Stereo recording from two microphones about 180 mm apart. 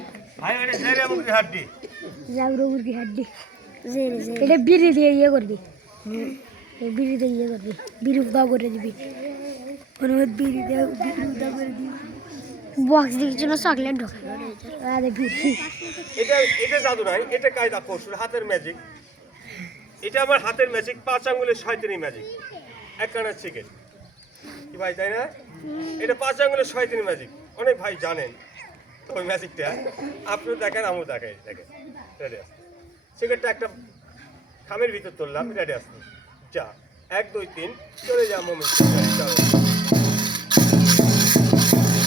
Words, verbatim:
ভাই এটা জেরে মুরগি হাড্ডি জাবরো মুরগি হাড্ডি জেরে জেরে এটা বিড়ি দিয়ে ইয়ে করবি এই বিড়ি দিয়ে ইয়ে করবি বিড়ি দাও করে দিবি অনুমত বিড়ি দাও বিড়ি দাও করে দিবি বক্স দিয়ে জন্য চকলেট ঢোকা আরে বিড়ি এটা এটা জাদু নাই এটা কায়দা কৌশল হাতের ম্যাজিক এটা আমার হাতের ম্যাজিক পাঁচ আঙ্গুলের শয়তানি ম্যাজিক এক কানা চিকেন কি ভাই তাই না এটা পাঁচ আঙ্গুলের শয়তানি ম্যাজিক অনেক ভাই জানেন তো ওই ম্যাজিকটা আপনিও দেখেন আমিও দেখাই দেখেন রেডি আসতে সিগারেটটা একটা খামের ভিতর তুললাম রেডি আসতে যা এক দুই তিন চলে যা মোমেন্ট চলো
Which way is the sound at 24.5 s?
5° left (ahead or behind).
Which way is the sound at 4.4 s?
60° right (ahead or behind).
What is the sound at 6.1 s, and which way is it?
Speech, 60° left (ahead or behind).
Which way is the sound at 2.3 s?
55° right (ahead or behind).